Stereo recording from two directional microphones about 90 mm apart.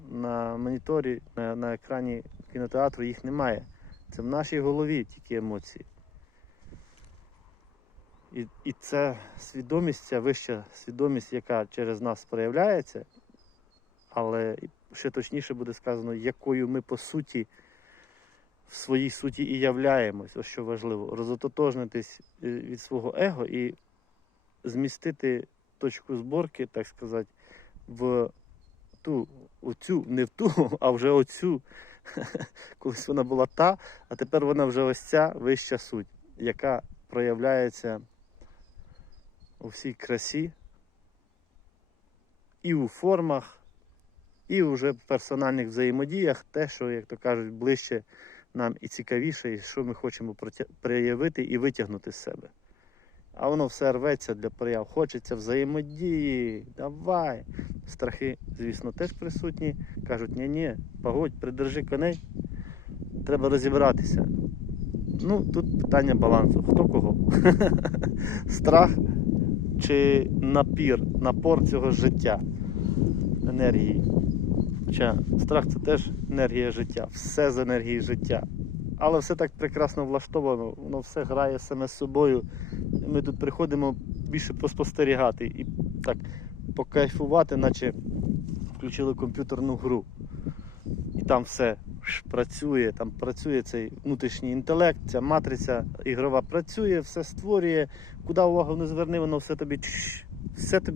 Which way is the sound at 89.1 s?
35° right (ahead or behind).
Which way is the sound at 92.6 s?
30° right (ahead or behind).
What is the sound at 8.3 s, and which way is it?
Speech, 30° right (ahead or behind).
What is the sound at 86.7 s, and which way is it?
Speech, 45° right (ahead or behind).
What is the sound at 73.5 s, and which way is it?
Speech, 30° right (ahead or behind).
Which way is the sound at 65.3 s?
40° right (ahead or behind).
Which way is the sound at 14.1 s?
35° right (ahead or behind).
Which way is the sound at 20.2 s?
25° right (ahead or behind).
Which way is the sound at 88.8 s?
20° right (ahead or behind).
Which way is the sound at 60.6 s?
25° right (ahead or behind).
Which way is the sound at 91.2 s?
20° right (ahead or behind).